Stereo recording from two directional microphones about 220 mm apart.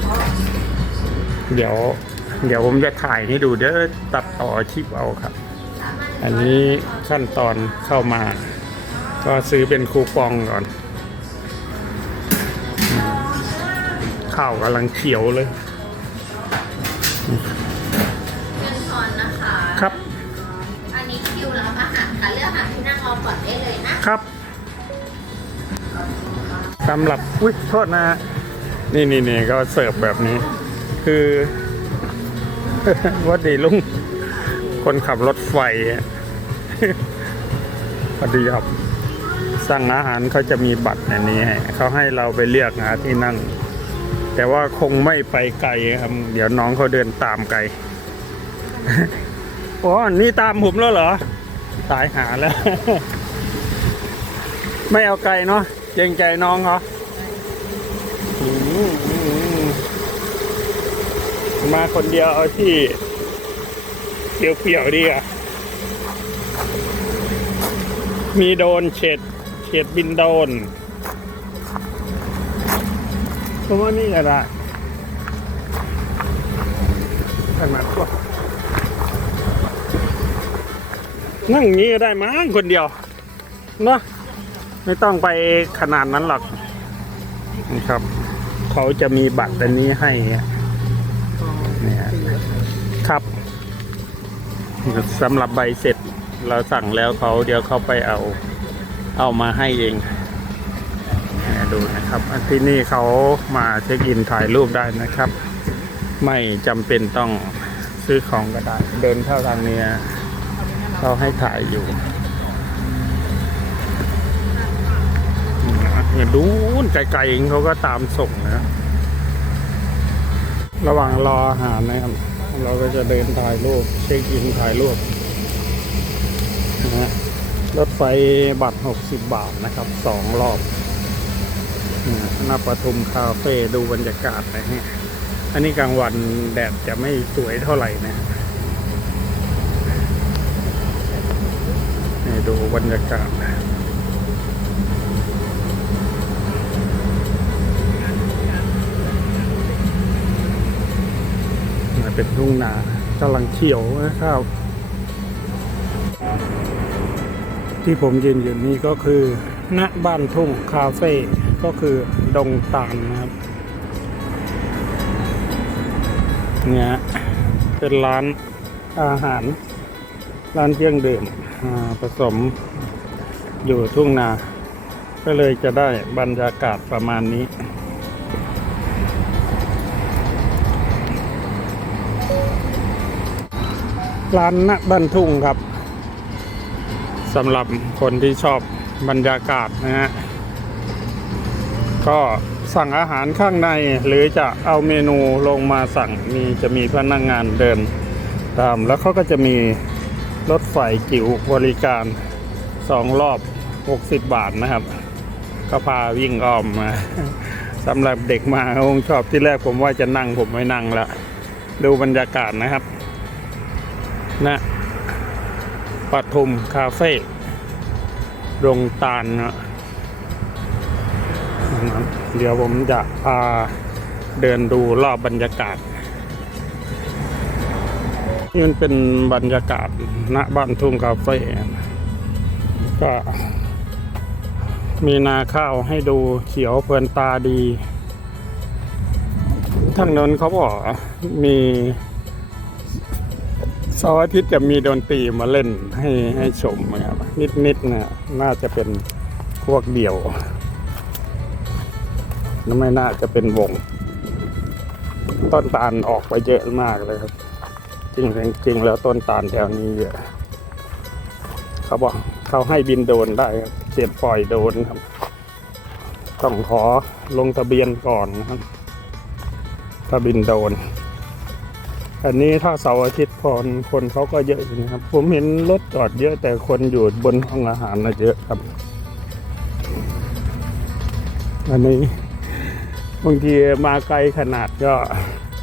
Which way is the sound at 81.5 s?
40° left (ahead or behind).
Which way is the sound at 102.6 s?
10° left (ahead or behind).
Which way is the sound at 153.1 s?
20° right (ahead or behind).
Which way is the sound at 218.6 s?
Centre (ahead or behind).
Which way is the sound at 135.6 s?
Centre (ahead or behind).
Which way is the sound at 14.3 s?
25° left (ahead or behind).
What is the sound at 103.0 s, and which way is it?
Speech, centre (ahead or behind).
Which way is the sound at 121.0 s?
15° right (ahead or behind).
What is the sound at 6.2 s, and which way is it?
Speech, 25° left (ahead or behind).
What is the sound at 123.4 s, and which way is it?
Speech, 45° right (ahead or behind).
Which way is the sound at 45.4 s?
30° left (ahead or behind).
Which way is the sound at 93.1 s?
15° left (ahead or behind).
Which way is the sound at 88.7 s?
25° left (ahead or behind).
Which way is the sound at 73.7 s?
35° left (ahead or behind).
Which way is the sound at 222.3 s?
Centre (ahead or behind).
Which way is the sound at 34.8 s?
10° left (ahead or behind).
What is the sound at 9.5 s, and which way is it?
Speech, 30° left (ahead or behind).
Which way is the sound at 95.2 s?
Centre (ahead or behind).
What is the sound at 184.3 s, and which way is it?
Speech, 10° left (ahead or behind).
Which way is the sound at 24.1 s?
Centre (ahead or behind).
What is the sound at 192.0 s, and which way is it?
Speech, centre (ahead or behind).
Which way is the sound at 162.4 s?
10° right (ahead or behind).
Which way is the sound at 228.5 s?
20° right (ahead or behind).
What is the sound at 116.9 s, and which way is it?
Speech, 25° left (ahead or behind).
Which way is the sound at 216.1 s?
Centre (ahead or behind).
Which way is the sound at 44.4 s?
5° left (ahead or behind).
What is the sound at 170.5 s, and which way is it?
Speech, 15° left (ahead or behind).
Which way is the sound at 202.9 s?
10° right (ahead or behind).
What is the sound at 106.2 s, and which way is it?
Speech, 25° left (ahead or behind).